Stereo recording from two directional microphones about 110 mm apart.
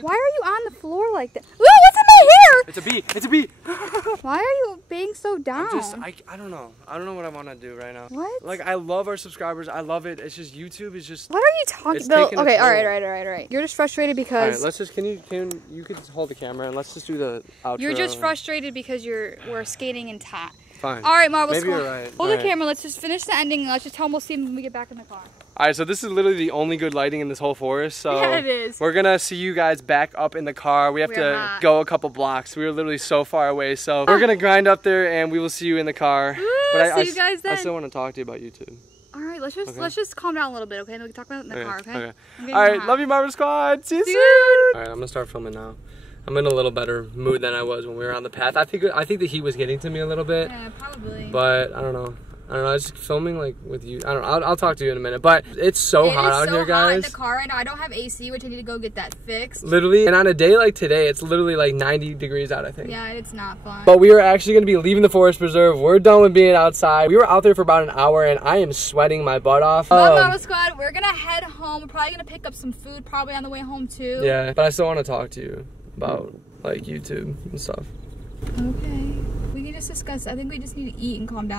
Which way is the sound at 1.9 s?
25° left (ahead or behind).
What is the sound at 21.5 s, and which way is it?
Speech, 25° left (ahead or behind).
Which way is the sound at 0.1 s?
Centre (ahead or behind).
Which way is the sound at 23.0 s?
25° right (ahead or behind).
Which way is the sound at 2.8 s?
25° left (ahead or behind).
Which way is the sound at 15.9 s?
45° left (ahead or behind).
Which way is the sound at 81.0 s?
20° left (ahead or behind).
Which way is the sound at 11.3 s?
25° right (ahead or behind).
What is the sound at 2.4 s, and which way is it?
Speech, 5° left (ahead or behind).